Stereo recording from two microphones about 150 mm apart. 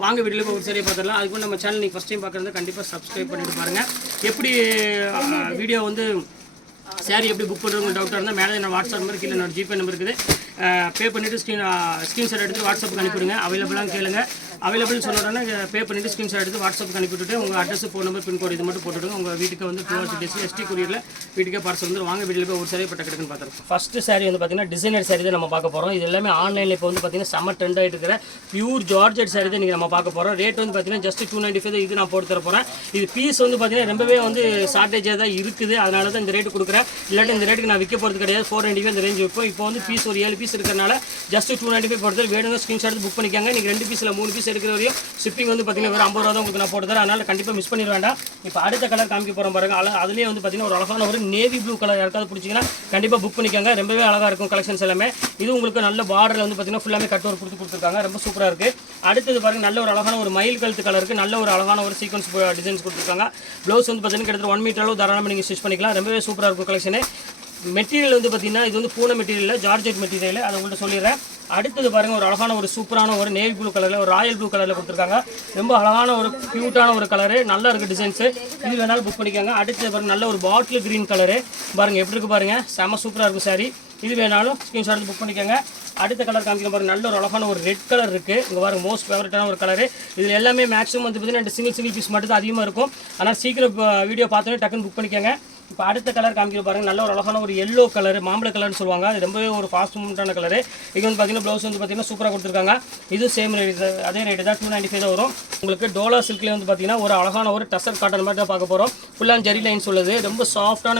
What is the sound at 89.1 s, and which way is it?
Speech, 45° left (ahead or behind).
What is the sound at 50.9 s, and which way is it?
Speech, 45° left (ahead or behind).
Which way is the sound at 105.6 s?
45° left (ahead or behind).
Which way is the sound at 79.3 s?
55° left (ahead or behind).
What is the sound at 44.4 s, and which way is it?
Speech, 50° left (ahead or behind).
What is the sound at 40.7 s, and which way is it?
Speech, 50° left (ahead or behind).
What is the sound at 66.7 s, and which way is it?
Speech, 45° left (ahead or behind).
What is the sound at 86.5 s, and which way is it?
Speech, 50° left (ahead or behind).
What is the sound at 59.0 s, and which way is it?
Speech, 50° left (ahead or behind).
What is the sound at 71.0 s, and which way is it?
Speech, 50° left (ahead or behind).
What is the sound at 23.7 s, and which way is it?
Speech, 40° left (ahead or behind).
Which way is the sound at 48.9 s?
55° left (ahead or behind).